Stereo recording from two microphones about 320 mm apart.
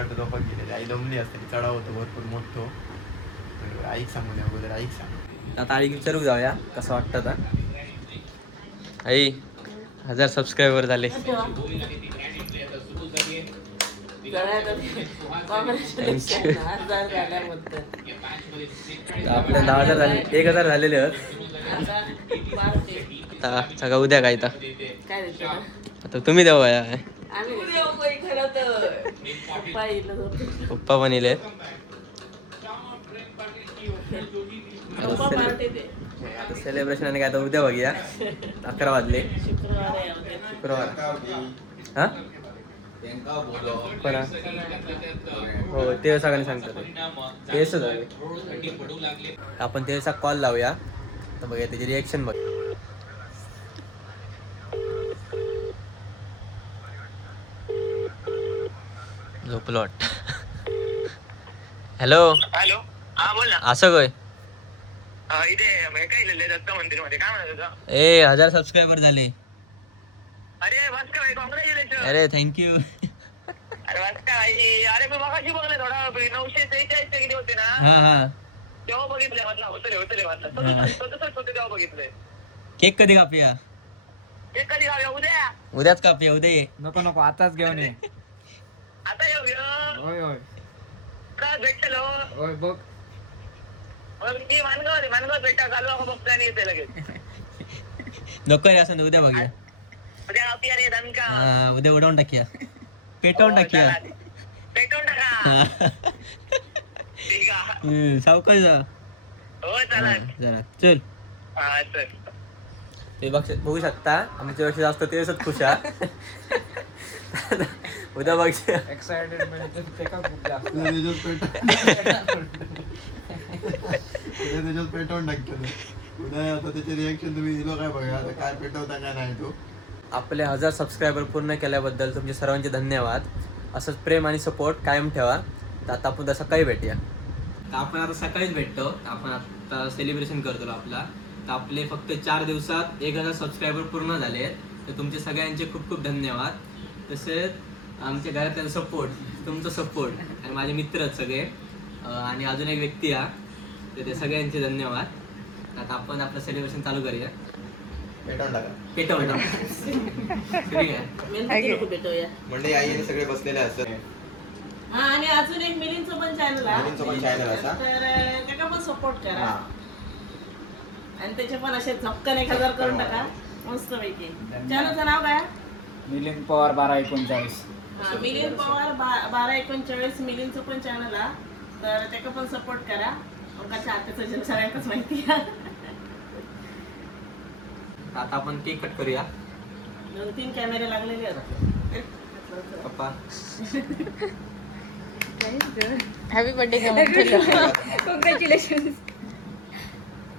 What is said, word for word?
झोपत गेलेली. आई दमली असते, चढाव होतो भरपूर मोठं. आईक सांगू नये अगोदर, आईक सांग. आता आईक विचारू जाऊया कसं वाटतं. आता आई हजार सबस्क्रायबर झाले. आपल्या दहा हजार झाले, एक हजार झालेले आहेत. आता सगळं उद्या काय आता तुम्ही देवा या पप्पा पण येले. सेलिब्रेशन आणि काय आता उद्या बघूया. अकरा वाजले शुक्रवार. हा कोणा हो ते सगळ्यांनी सांगतात तेच झाले. आपण तेचा कॉल लावूया तर बघूया त्याची रिएक्शन बघ. झोपलो. हॅलो हॅलो हा बोल ना. असं काय इथे काय दत्त मंदिर मध्ये काय म्हणत ए हजार सबस्क्रायबर झाले. अरे बस काय कॉंग्रॅच्युलेशन. अरे थँक्यू. अरे बस काय अरे मी मगाशी बघले थोडा नऊशे सेहेचाळीस किती होते ना. हा हा तेव्हा बघितले म्हटलं होतं होतं रे म्हटलं तसंच होते तेव्हा बघितलंय. केक कधी कापूया. केक कधी कापूया उद्या. उद्याच कापूया. उद्या ये. नको नको आताच घेऊन ये. आता येऊ घेऊ. होय होय भेटलो. होय बघ मी मानगाव मानगाव भेटा घालवा बघतो आणि येते लगेच. नको रे असं उद्या बघूया. उद्या कापूया रे दणका. हा उद्या उडवून टाकूया. पेटवून टाकूया. पेटवून टाका. ठीक आहे सावकाश जा. हो चला जरा चल. हा चल. ते बघू शकता आमच्यापेक्षा जास्त तेच खुश आहे. उद्या बघ एक्साइटेड म्हणजे त्याच्यात पेटवून टाकतो. उद्या आता त्याचे रिएक्शन तुम्ही दिलो काय बघा आता काय पेटवता काय नाही. तो आपले हजार सबस्क्रायबर पूर्ण केल्याबद्दल तुमचे सर्वांचे धन्यवाद. असंच प्रेम आणि सपोर्ट कायम ठेवा. तर आता आपण सकाळी भेटूया. तर आपण आता सकाळीच भेटतो. आपण आता सेलिब्रेशन करतो आपला. तर आपले फक्त चार दिवसात एक हजार सबस्क्रायबर पूर्ण झाले. तर तुमचे सगळ्यांचे खूप खूप धन्यवाद. तसेच आमच्या घरातल्या सपोर्ट तुमचा सपोर्ट आणि माझे मित्र आहेत सगळे आणि अजून एक व्यक्ती आहे तर ते सगळ्यांचे धन्यवाद. आता आपण आपलं सेलिब्रेशन चालू करूया. पेटवून टाका. पेटवून म्हणजे आईने सगळे बसलेले असतात. हा आणि अजून एक मिलिंदचं पण चॅनल आहे. मिलिंदचं पण चॅनल असा तर त्याला पण सपोर्ट करा आणि त्याचे पण असे झपकन एक हजार करून टाका मस्त पैकी. चॅनलचं नाव काय. मिलिंद पवार बारा एकोणचाळीस. हा मिलिंद पवार बारा एकोणचाळीस मिलिंदचं पण चॅनल आहे तर त्याला पण सपोर्ट करा. कशा आताचं जन सगळ्यांनाच माहिती आहे. आता आपण केक कट करूया. दोन तीन कॅमेरे लागलेले आहेत. पप्पा हॅपी बर्थडे. कॉंग्रॅच्युलेशन.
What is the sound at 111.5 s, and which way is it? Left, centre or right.
Speech, centre.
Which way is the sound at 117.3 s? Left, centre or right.
Centre.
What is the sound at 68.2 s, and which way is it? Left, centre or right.
Speech, centre.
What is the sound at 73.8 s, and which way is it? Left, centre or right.
A man's voice, centre.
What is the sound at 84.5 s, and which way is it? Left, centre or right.
A man's voice, centre.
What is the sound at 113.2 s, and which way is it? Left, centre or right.
Speech, centre.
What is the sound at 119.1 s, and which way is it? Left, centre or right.
Speech, centre.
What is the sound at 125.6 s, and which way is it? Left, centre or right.
Speech, centre.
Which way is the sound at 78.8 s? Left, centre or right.
Centre.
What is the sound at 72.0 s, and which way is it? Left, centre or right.
Speech, centre.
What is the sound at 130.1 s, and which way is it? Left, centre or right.
Speech, centre.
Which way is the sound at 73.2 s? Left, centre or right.
Centre.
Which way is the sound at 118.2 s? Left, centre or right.
Centre.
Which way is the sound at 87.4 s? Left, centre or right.
Right.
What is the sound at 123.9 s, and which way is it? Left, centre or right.
Chuckle, centre.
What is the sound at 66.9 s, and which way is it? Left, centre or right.
A man's voice, centre.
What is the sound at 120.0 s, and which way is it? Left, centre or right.
Speech, centre.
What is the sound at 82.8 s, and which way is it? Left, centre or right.
Speech, centre.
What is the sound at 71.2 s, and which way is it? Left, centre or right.
A man's voice, centre.